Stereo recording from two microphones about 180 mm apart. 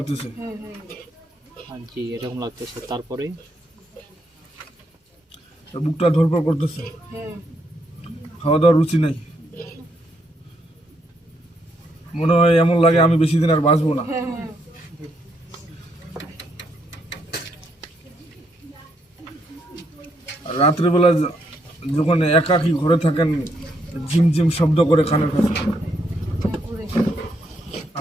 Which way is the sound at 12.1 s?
35° left (ahead or behind).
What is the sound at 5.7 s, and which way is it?
A man's voice, 35° left (ahead or behind).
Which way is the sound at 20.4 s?
30° left (ahead or behind).